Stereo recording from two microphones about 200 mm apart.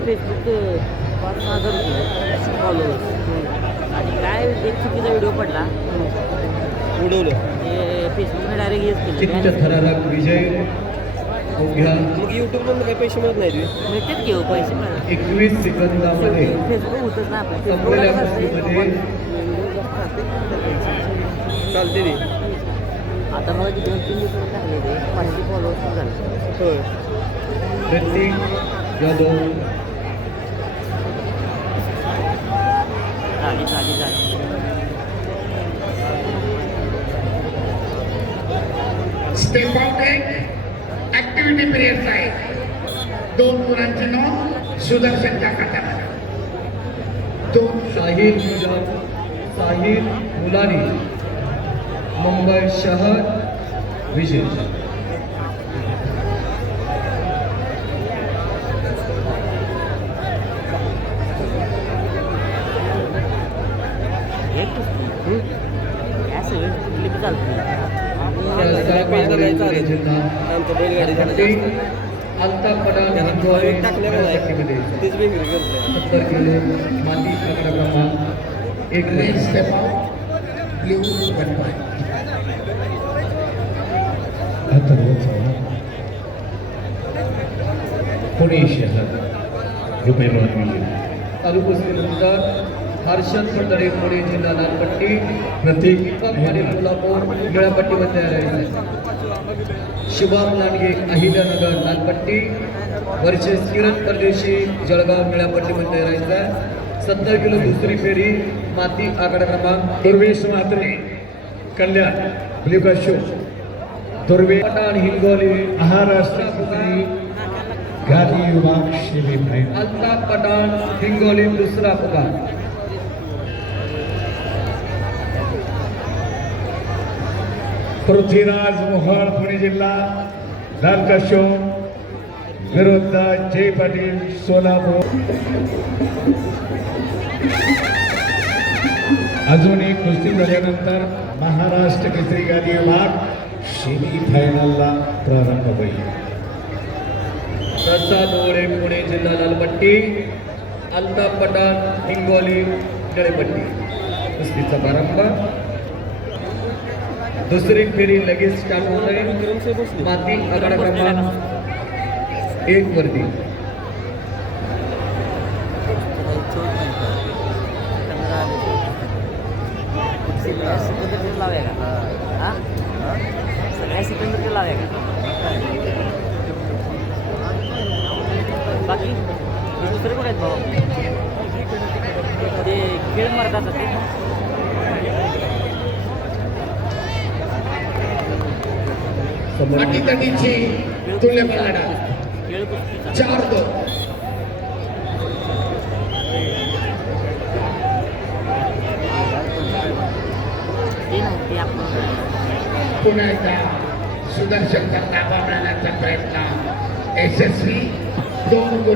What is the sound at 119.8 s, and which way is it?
A man's voice, 55° left (ahead or behind).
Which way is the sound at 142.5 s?
55° left (ahead or behind).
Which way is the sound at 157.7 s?
55° left (ahead or behind).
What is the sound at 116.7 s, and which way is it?
A man's voice, 55° left (ahead or behind).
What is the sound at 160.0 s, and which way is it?
Speech, 55° left (ahead or behind).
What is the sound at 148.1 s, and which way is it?
A man's voice, 60° left (ahead or behind).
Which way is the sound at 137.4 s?
55° left (ahead or behind).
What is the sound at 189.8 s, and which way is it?
A man's voice, 55° left (ahead or behind).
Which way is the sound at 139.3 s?
55° left (ahead or behind).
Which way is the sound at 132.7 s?
55° left (ahead or behind).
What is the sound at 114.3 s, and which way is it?
A man's voice, 55° left (ahead or behind).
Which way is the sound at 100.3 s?
55° left (ahead or behind).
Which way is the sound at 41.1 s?
55° left (ahead or behind).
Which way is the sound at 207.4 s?
60° left (ahead or behind).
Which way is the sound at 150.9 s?
50° left (ahead or behind).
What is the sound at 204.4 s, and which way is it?
Speech, 60° left (ahead or behind).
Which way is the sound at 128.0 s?
55° left (ahead or behind).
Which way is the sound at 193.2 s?
55° left (ahead or behind).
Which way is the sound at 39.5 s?
55° left (ahead or behind).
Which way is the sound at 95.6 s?
55° left (ahead or behind).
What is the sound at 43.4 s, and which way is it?
A woman's voice, 55° left (ahead or behind).